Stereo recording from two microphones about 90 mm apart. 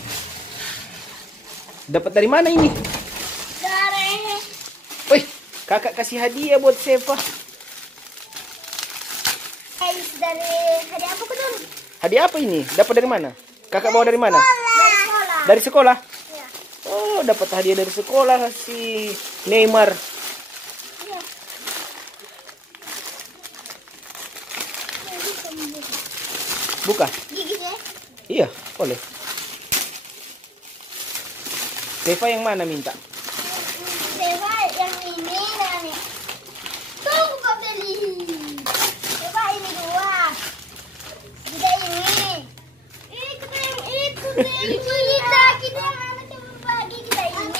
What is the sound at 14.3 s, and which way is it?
Speech, 15° left (ahead or behind).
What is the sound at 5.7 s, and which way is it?
Speech, 20° right (ahead or behind).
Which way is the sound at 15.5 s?
20° right (ahead or behind).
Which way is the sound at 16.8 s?
15° right (ahead or behind).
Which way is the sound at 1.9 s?
10° left (ahead or behind).